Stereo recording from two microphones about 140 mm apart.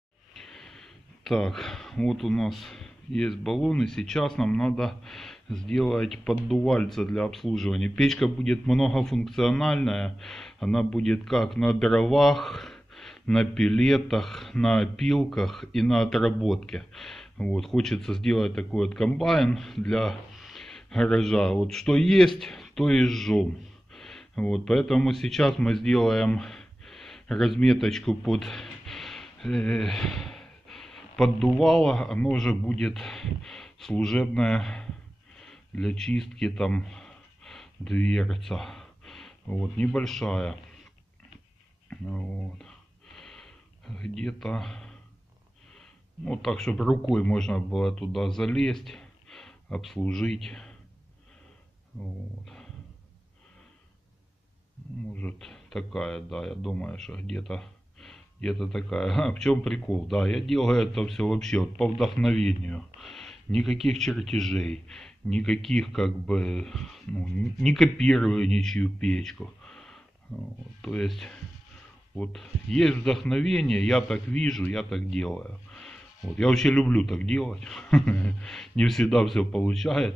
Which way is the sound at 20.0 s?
Centre (ahead or behind).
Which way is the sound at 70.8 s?
5° left (ahead or behind).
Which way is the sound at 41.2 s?
5° left (ahead or behind).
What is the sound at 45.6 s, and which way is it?
A man's voice, 5° left (ahead or behind).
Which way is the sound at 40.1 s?
5° left (ahead or behind).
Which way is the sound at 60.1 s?
Centre (ahead or behind).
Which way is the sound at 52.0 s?
5° left (ahead or behind).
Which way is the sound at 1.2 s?
5° left (ahead or behind).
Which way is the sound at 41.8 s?
10° left (ahead or behind).